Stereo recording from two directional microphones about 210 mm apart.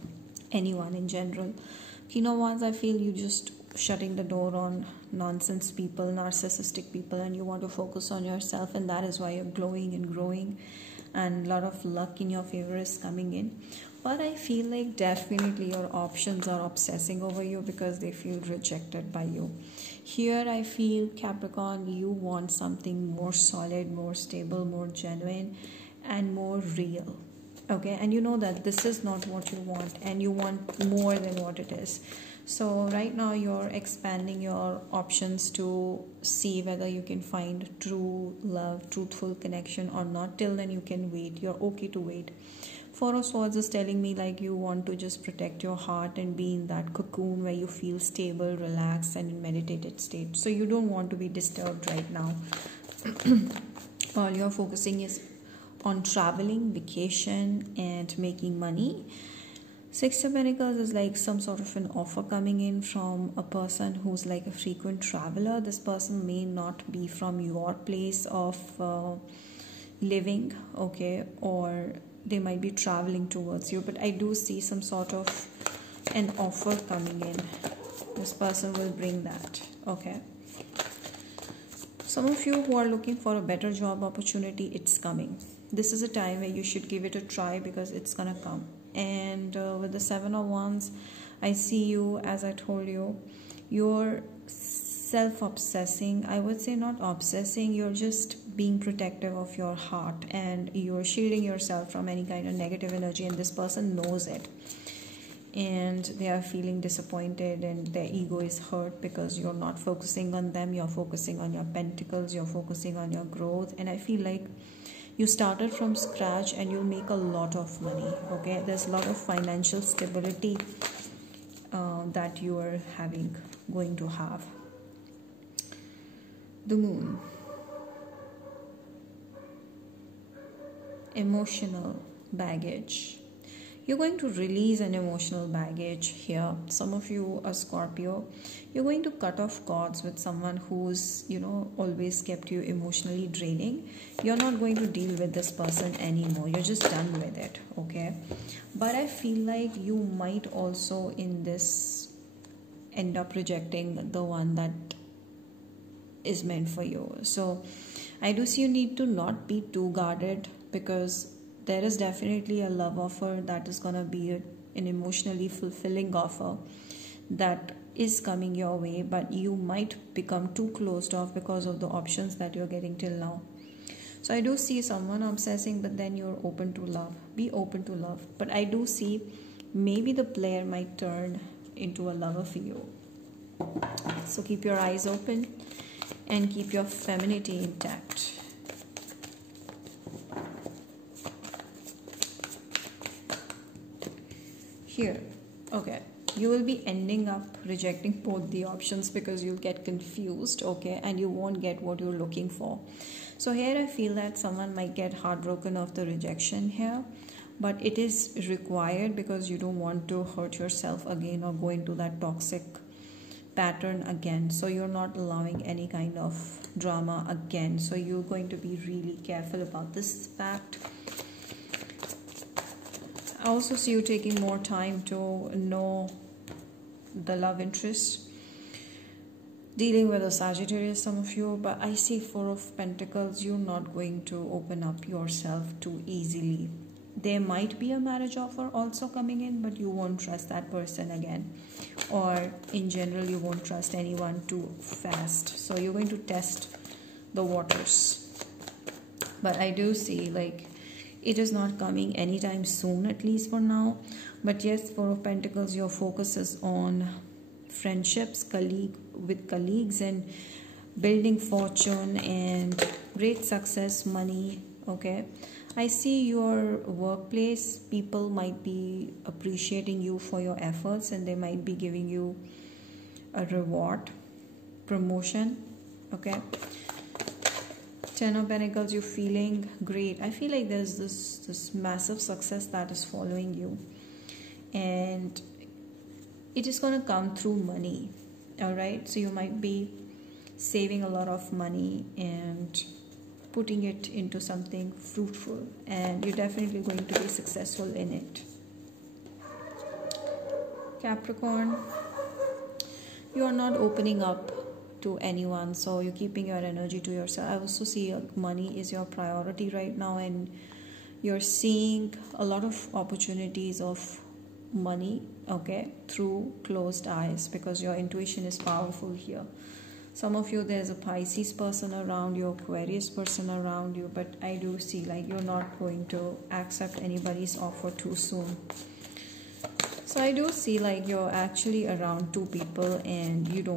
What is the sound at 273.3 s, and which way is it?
A woman's voice, 40° right (ahead or behind).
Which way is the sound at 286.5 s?
40° right (ahead or behind).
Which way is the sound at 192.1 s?
30° right (ahead or behind).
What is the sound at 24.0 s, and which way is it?
A woman's voice, 35° right (ahead or behind).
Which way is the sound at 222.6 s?
35° right (ahead or behind).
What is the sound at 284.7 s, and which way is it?
A woman's voice, 40° right (ahead or behind).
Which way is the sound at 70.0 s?
35° right (ahead or behind).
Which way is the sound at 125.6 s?
40° right (ahead or behind).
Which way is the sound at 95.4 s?
35° right (ahead or behind).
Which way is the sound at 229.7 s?
35° right (ahead or behind).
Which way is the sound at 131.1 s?
40° right (ahead or behind).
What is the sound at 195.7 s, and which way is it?
A woman's voice, 40° right (ahead or behind).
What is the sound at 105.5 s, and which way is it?
Speech, 35° right (ahead or behind).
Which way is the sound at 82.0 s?
40° right (ahead or behind).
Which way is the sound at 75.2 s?
25° right (ahead or behind).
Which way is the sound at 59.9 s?
35° right (ahead or behind).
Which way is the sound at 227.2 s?
40° right (ahead or behind).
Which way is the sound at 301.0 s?
40° right (ahead or behind).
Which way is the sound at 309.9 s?
35° right (ahead or behind).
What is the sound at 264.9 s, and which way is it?
A woman's voice, 35° right (ahead or behind).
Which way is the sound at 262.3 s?
35° right (ahead or behind).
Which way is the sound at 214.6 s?
40° right (ahead or behind).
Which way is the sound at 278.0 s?
40° right (ahead or behind).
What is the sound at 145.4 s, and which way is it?
A woman's voice, 25° right (ahead or behind).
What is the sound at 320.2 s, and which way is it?
A woman's voice, 40° right (ahead or behind).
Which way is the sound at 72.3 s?
35° right (ahead or behind).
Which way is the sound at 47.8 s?
35° right (ahead or behind).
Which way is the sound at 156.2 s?
30° right (ahead or behind).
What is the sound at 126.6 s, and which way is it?
A woman's voice, 40° right (ahead or behind).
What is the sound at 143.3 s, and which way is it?
A woman's voice, 40° right (ahead or behind).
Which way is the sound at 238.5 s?
30° right (ahead or behind).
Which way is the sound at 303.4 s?
40° right (ahead or behind).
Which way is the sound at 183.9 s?
35° right (ahead or behind).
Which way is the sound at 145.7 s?
35° right (ahead or behind).